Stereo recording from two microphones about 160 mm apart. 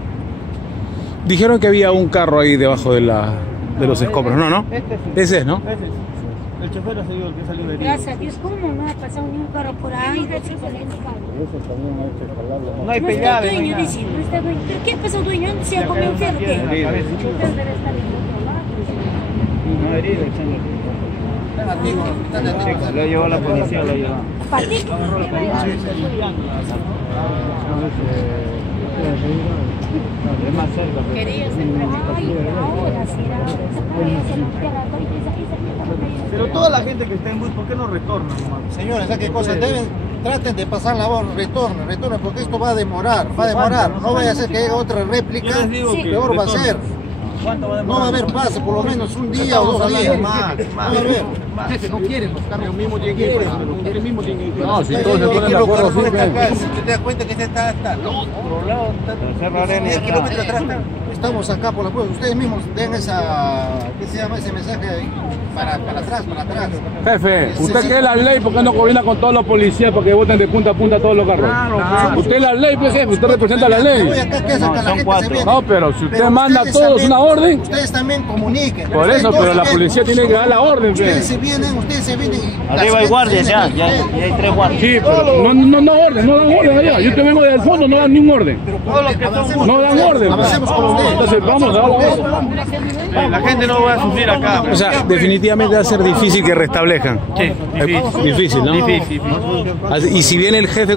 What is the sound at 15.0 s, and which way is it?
A woman's voice, 80° left.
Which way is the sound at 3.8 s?
10° left (ahead or behind).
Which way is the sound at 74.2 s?
25° left (ahead or behind).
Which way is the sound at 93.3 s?
5° right (ahead or behind).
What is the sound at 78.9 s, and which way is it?
A man's voice, 20° right (ahead or behind).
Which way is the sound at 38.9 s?
50° left (ahead or behind).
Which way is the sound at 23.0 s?
65° left (ahead or behind).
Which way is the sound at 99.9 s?
25° left (ahead or behind).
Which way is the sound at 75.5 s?
20° right (ahead or behind).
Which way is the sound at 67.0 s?
20° right (ahead or behind).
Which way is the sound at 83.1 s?
30° left (ahead or behind).